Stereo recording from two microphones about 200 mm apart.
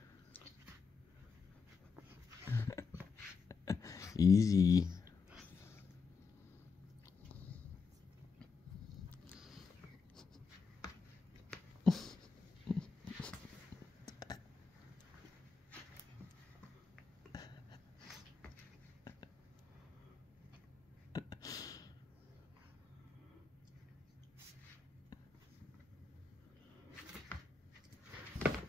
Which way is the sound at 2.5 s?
15° left (ahead or behind).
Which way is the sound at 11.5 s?
Centre (ahead or behind).